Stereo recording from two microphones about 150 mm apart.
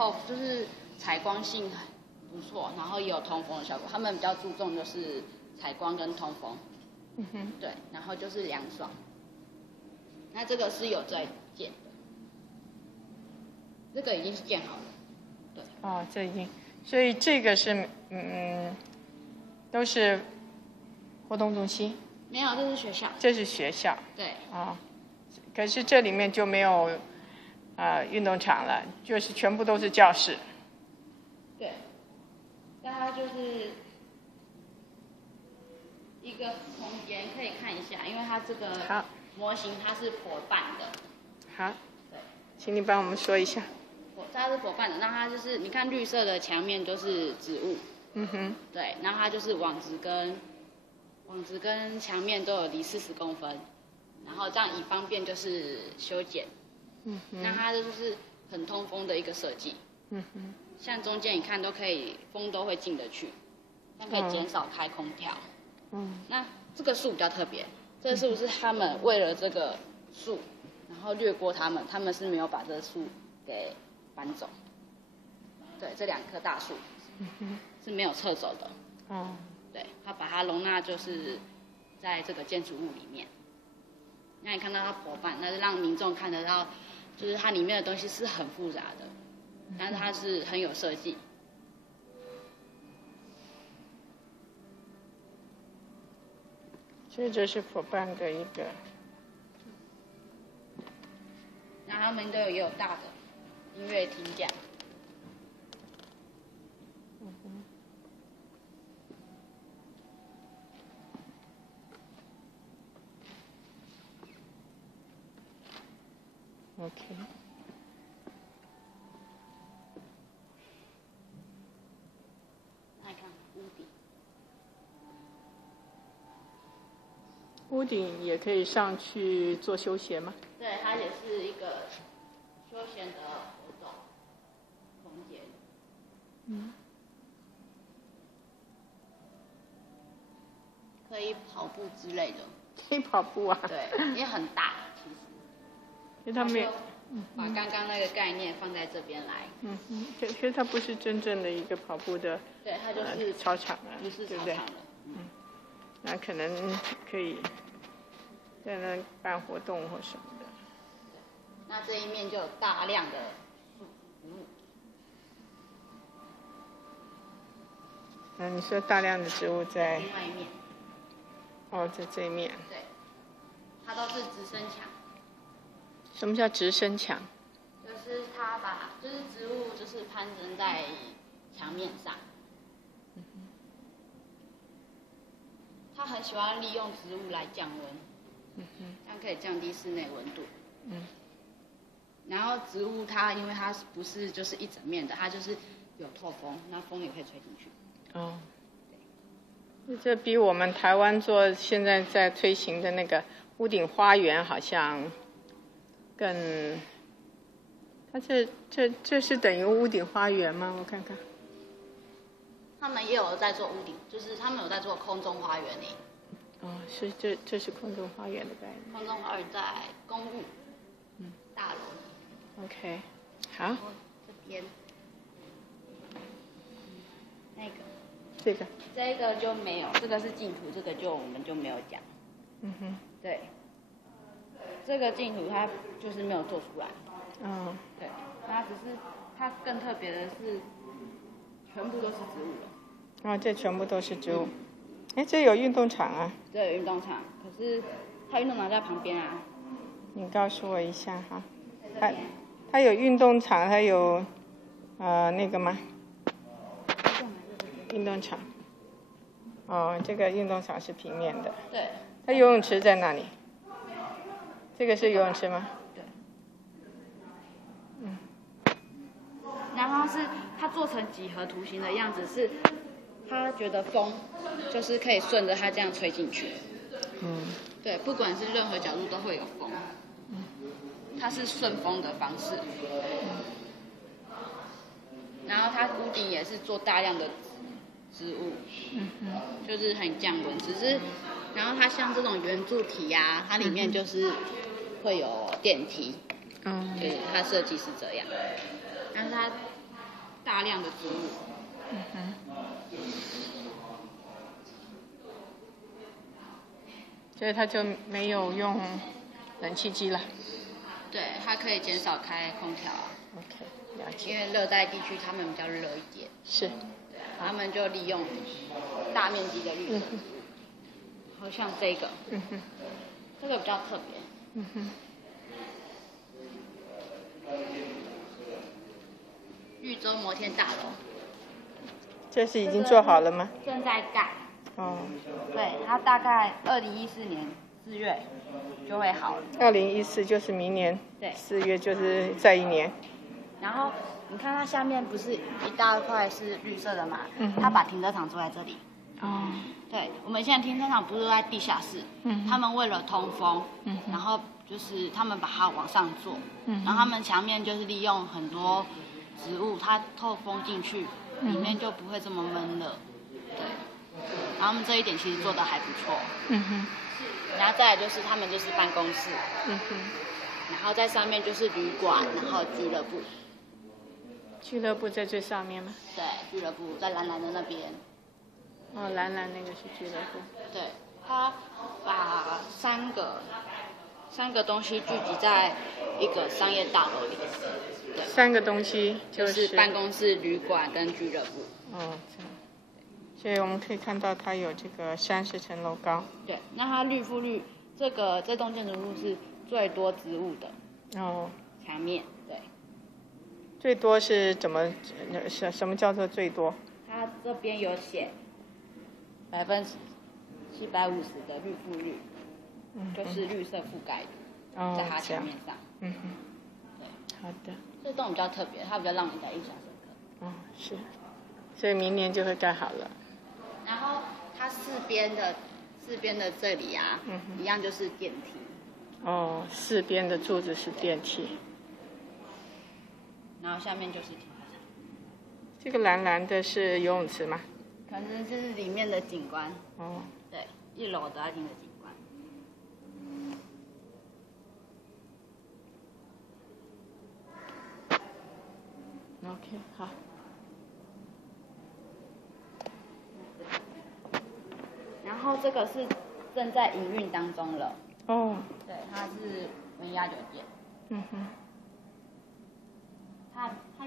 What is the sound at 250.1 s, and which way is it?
A woman's voice, 5° left (ahead or behind).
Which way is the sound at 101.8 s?
60° left (ahead or behind).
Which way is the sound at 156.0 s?
5° right (ahead or behind).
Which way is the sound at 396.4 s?
40° right (ahead or behind).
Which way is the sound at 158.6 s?
5° right (ahead or behind).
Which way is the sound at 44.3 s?
80° right.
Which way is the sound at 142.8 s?
25° left (ahead or behind).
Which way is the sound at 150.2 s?
10° left (ahead or behind).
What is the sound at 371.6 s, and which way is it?
A woman's voice, 50° right (ahead or behind).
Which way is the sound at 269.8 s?
Centre (ahead or behind).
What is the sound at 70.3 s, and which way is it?
A woman's voice, centre (ahead or behind).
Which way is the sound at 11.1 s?
40° right (ahead or behind).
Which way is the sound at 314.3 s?
70° right (ahead or behind).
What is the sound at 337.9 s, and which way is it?
A woman's voice, 35° right (ahead or behind).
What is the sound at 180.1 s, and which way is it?
A woman's voice, 35° right (ahead or behind).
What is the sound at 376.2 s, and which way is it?
Speech, 30° right (ahead or behind).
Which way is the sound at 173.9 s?
5° right (ahead or behind).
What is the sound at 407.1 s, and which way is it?
A woman's voice, 50° left (ahead or behind).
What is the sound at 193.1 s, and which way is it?
Speech, 90° right.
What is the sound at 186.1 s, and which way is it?
A woman's voice, 40° right (ahead or behind).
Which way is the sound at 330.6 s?
90° right.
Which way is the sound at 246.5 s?
45° left (ahead or behind).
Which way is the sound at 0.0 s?
25° right (ahead or behind).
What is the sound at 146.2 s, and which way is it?
Speech, 10° left (ahead or behind).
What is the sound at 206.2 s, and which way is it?
Speech, 5° right (ahead or behind).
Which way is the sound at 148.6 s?
55° left (ahead or behind).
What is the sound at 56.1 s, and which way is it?
A woman's voice, 75° right (ahead or behind).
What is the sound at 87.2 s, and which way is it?
A woman's voice, 60° right (ahead or behind).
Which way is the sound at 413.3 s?
40° left (ahead or behind).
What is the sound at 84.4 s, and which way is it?
A woman's voice, 70° right (ahead or behind).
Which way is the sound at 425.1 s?
80° right.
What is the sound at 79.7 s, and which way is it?
A woman's voice, 60° right (ahead or behind).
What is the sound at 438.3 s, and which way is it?
Speech, 60° right (ahead or behind).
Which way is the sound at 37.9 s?
50° left (ahead or behind).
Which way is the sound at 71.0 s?
35° right (ahead or behind).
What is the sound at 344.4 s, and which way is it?
A woman's voice, 30° right (ahead or behind).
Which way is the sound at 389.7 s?
70° right (ahead or behind).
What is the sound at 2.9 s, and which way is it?
A woman's voice, 45° right (ahead or behind).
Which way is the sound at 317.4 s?
75° right (ahead or behind).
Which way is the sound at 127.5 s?
30° left (ahead or behind).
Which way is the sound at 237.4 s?
10° left (ahead or behind).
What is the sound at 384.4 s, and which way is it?
A woman's voice, 50° right (ahead or behind).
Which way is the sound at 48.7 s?
80° right.